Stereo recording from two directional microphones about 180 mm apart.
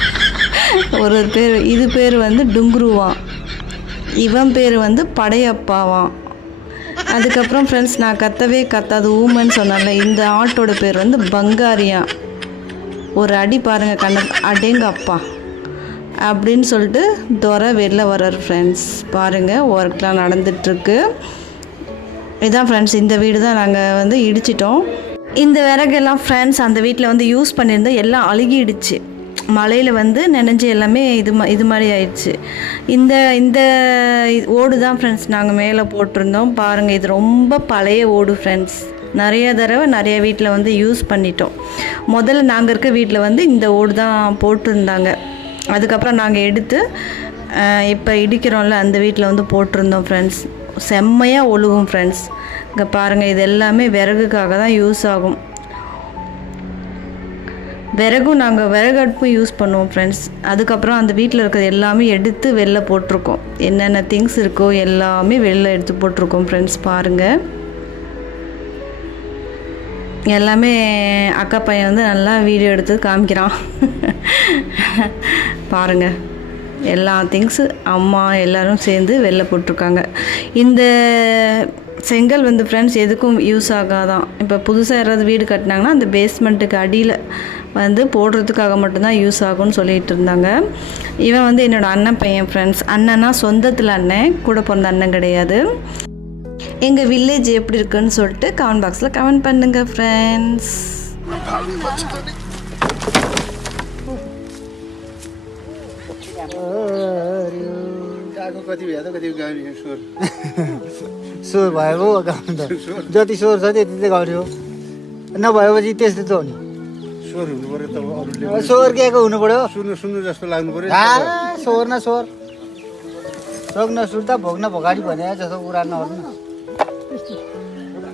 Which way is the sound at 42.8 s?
50° left (ahead or behind).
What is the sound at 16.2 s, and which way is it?
Speech, 50° left (ahead or behind).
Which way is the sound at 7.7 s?
45° left (ahead or behind).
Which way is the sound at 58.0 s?
50° left (ahead or behind).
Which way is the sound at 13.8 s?
Centre (ahead or behind).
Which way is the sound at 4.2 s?
50° left (ahead or behind).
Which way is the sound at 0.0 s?
Centre (ahead or behind).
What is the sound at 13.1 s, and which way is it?
Speech, 50° left (ahead or behind).